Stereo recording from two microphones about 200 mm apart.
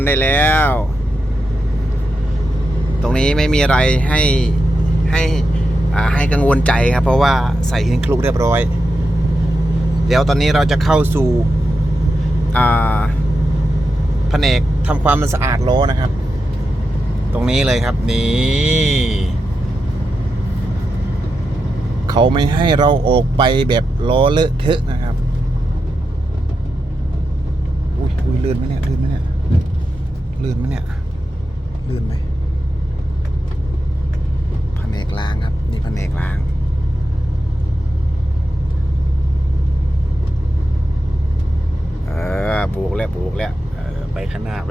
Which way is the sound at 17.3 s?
5° right (ahead or behind).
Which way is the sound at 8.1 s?
10° right (ahead or behind).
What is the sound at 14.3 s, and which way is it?
Speech, centre (ahead or behind).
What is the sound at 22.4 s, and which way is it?
Speech, 25° right (ahead or behind).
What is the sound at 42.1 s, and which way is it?
Speech, 5° left (ahead or behind).